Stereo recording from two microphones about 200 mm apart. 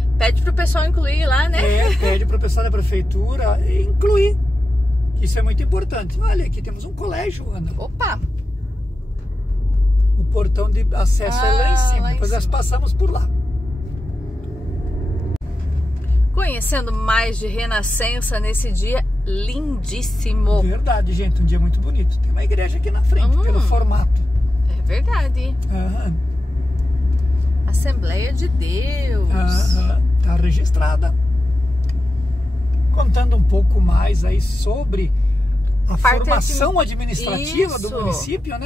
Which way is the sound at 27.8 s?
10° right (ahead or behind).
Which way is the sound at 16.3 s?
10° left (ahead or behind).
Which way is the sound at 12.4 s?
25° left (ahead or behind).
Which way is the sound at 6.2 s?
45° left (ahead or behind).